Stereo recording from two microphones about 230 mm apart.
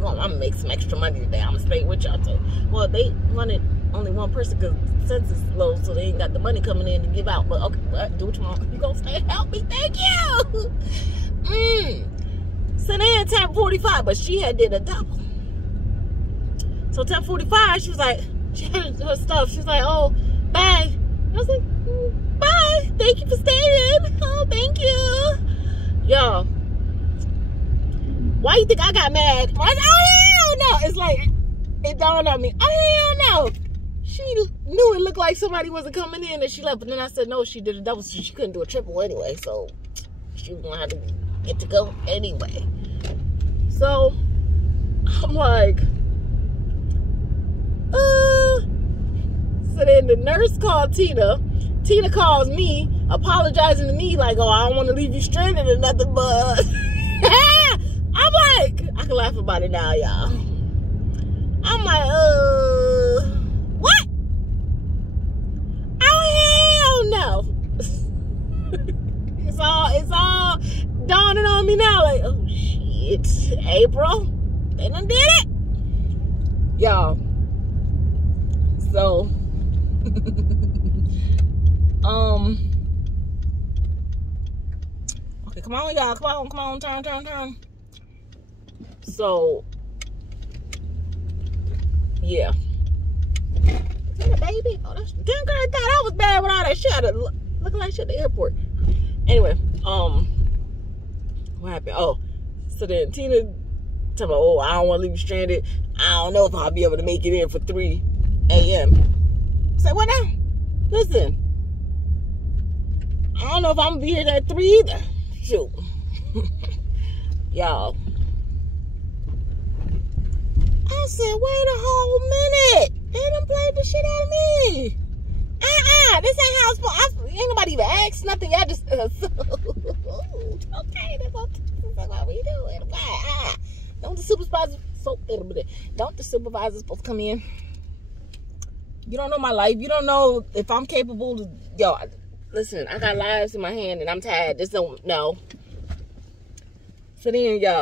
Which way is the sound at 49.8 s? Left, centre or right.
Centre.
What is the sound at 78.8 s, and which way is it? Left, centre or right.
Speech, centre.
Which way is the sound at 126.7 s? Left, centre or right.
Centre.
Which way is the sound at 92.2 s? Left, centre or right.
Centre.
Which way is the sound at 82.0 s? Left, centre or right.
Centre.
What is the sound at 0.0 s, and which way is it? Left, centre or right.
Speech, centre.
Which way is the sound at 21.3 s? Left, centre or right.
Centre.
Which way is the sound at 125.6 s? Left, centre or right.
Centre.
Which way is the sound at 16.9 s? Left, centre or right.
Centre.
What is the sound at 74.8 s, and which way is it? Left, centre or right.
Speech, centre.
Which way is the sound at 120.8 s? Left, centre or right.
Centre.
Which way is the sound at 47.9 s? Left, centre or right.
Centre.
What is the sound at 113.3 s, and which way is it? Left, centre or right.
A child's voice, centre.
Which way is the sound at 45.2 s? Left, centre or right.
Centre.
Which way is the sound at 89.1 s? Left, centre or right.
Centre.